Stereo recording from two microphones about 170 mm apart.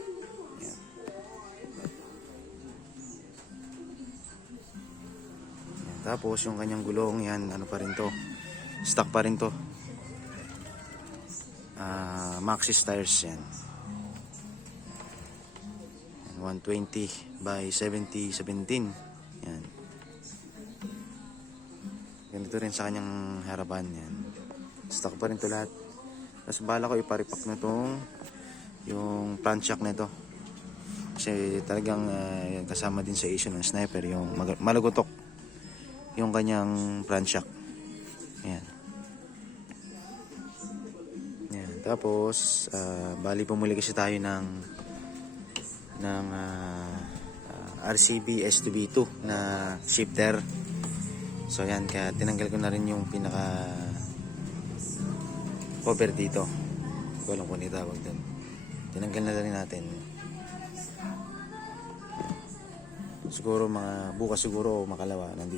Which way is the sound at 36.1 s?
Centre (ahead or behind).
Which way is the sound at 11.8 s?
10° right (ahead or behind).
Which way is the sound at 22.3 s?
15° right (ahead or behind).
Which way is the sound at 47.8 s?
20° right (ahead or behind).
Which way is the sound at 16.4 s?
Centre (ahead or behind).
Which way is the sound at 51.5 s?
Centre (ahead or behind).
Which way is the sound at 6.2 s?
Centre (ahead or behind).